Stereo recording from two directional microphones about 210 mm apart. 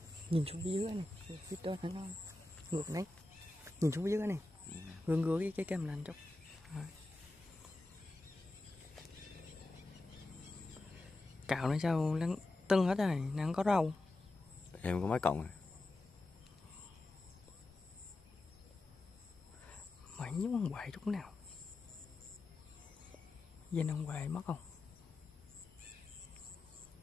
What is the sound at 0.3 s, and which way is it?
Speech, 25° right (ahead or behind).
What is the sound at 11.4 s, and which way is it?
Speech, centre (ahead or behind).